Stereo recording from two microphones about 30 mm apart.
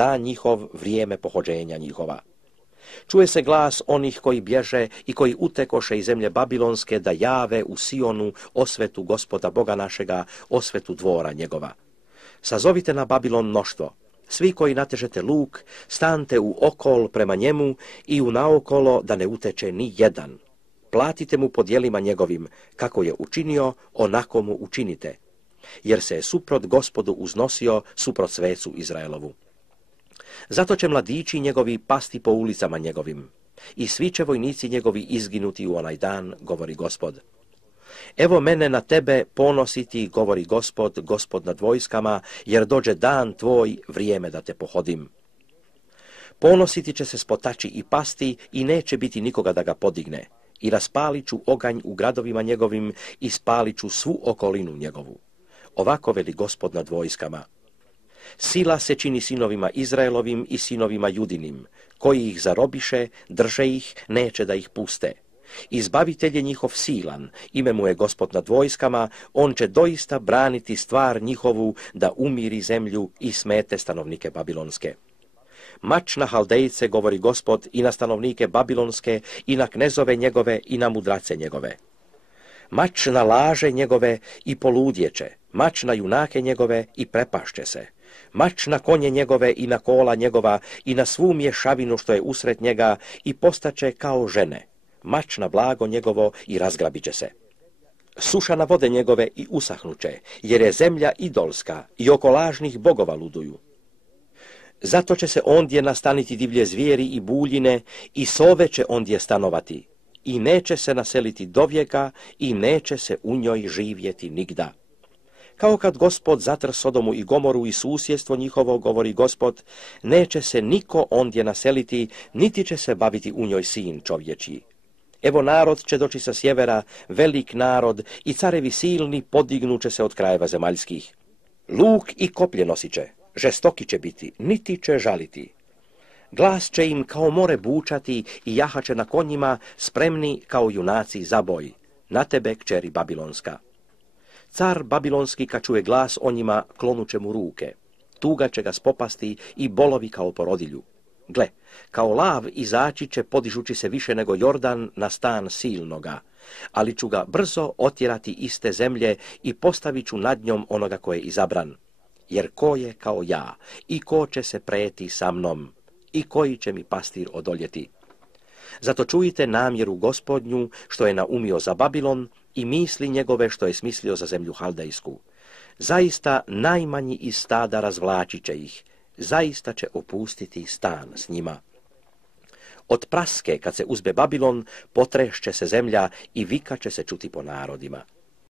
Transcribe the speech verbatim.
zna njihov vrijeme pohođenja njihova. Čuje se glas onih koji bježe i koji utekoše iz zemlje Babilonske da jave u Sionu osvetu Gospoda Boga našega, osvetu dvora njegova. Sazovite na Babilon mnoštvo. Svi koji natežete luk, stante u okol prema njemu i u naokolo da ne uteče ni jedan. Platite mu po djelima njegovim, kako je učinio, onako mu učinite. Jer se je suprot Gospodu uznosio, suprot svecu Izraelovu. Zato će mladići njegovi pasti po ulicama njegovim, i svi će vojnici njegovi izginuti u onaj dan, govori Gospod. Evo mene na tebe ponositi, govori Gospod, Gospod nad vojskama, jer dođe dan tvoj, vrijeme da te pohodim. Ponositi će se spotači i pasti i neće biti nikoga da ga podigne. I raspalit ću oganj u gradovima njegovim i spalit ću svu okolinu njegovu. Ovako veli Gospod nad vojskama. Sila se čini sinovima Izraelovim i sinovima Judinim, koji ih zarobiše, drže ih, neće da ih puste. Izbavitelj je njihov silan, ime mu je Gospod nad vojskama, on će doista braniti stvar njihovu da umiri zemlju i smete stanovnike babilonske. Mač na Haldejce, govori Gospod, i na stanovnike babilonske, i na knezove njegove, i na mudrace njegove. Mač na laže njegove i poludjeće, mač na junake njegove i prepašće se. Mač na konje njegove i na kola njegova i na svu mješavinu što je usred njega i postaće kao žene. Mač na blago njegovo i razgrabit će se. Suša na vode njegove i usahnuće, jer je zemlja idolska i oko lažnih bogova luduju. Zato će se ondje nastaniti divlje zvijeri i buljine i sove će ondje stanovati. I neće se naseliti dovijeka i neće se u njoj živjeti nigda. Kao kad Gospod zatr Sodomu i Gomoru i susjedstvo njihovo, govori Gospod, neće se niko ondje naseliti, niti će se baviti u njoj sin čovječji. Evo narod će doći sa sjevera, velik narod, i carevi silni podignuće se od krajeva zemaljskih. Luk i koplje nosit će, žestoki će biti, niti će žaliti. Glas će im kao more bučati i jahaće na konjima, spremni kao junaci za boj. Na tebe, kćeri babilonska. Car babilonski, kad čuje glas o njima, klonuće mu ruke. Tuga će ga spopasti i bolovi kao porodilju. Gle, kao lav izaći će podižući se više nego Jordan na stan silnoga, ali ću ga brzo otjerati iste zemlje i postavit ću nad njom onoga koje je izabran. Jer ko je kao ja i ko će se preti sa mnom i koji će mi pastir odoljeti. Zato čujte namjeru Gospodnju što je naumio za Babilon i misli njegove što je smislio za zemlju Haldejsku. Zaista najmanji iz stada razvlačit će ih, zaista će opustiti stan s njima. Od praske, kad se uzbe Babilon, potrešće se zemlja i vika će se čuti po narodima.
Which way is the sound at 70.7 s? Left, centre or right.
Left.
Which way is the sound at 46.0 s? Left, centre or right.
Left.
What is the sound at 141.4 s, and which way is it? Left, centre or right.
A man's voice, left.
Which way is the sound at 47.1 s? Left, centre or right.
Left.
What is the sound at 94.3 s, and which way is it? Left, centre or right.
Speech, left.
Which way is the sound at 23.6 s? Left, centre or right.
Left.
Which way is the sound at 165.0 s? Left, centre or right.
Left.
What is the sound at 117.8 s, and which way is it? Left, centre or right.
Speech, left.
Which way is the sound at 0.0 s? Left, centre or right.
Left.